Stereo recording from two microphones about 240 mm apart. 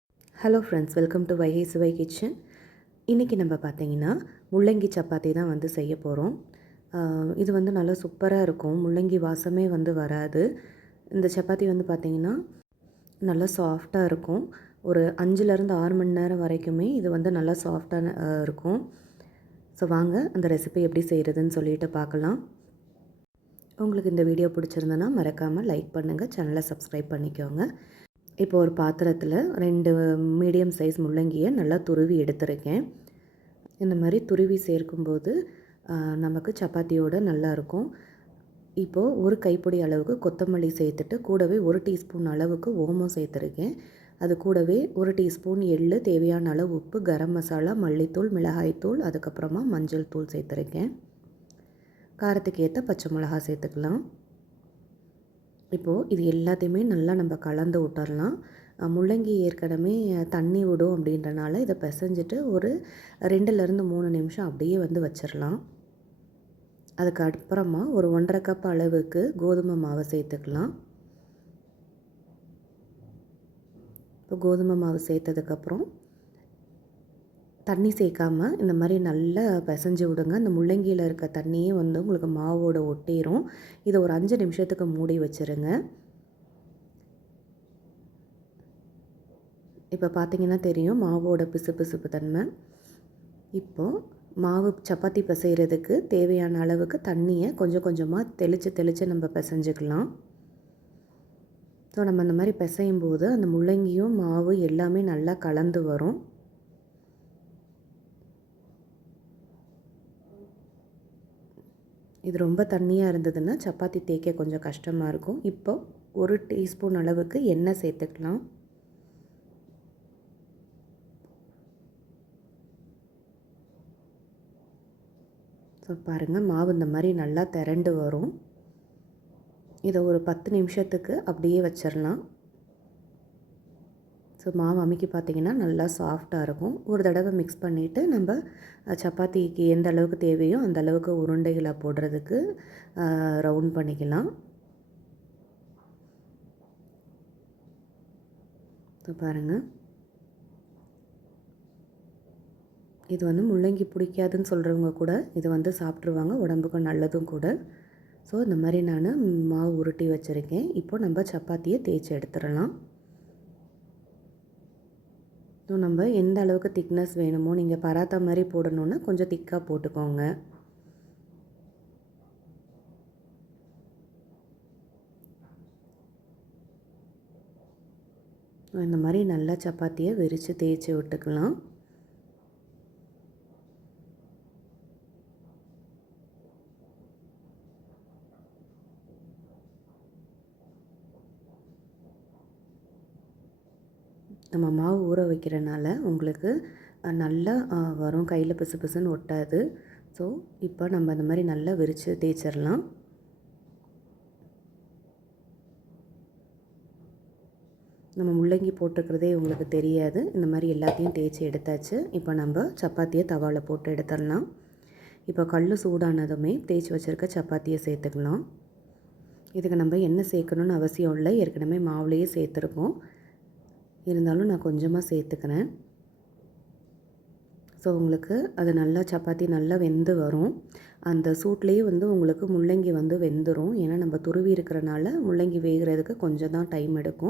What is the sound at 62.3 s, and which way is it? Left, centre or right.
A woman's voice, centre.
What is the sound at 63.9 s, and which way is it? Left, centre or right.
A woman's voice, centre.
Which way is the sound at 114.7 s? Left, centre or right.
Centre.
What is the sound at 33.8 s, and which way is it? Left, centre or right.
Speech, centre.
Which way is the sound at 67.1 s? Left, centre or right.
Centre.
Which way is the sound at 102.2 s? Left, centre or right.
Centre.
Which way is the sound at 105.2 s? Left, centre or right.
Centre.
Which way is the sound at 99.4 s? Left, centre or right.
Centre.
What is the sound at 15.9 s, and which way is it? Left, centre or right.
A woman's voice, centre.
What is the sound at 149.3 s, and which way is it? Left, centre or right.
Speech, centre.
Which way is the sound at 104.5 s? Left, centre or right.
Centre.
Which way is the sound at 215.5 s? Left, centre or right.
Centre.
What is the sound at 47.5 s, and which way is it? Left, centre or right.
A woman's voice, centre.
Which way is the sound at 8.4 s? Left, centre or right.
Centre.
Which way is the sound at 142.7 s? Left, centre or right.
Right.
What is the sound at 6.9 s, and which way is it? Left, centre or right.
A woman's voice, right.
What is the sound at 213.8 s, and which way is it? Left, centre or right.
Speech, centre.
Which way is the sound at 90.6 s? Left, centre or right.
Centre.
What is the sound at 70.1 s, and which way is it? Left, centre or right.
A woman's voice, centre.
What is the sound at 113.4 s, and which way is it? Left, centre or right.
A woman's voice, centre.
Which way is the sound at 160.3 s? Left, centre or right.
Centre.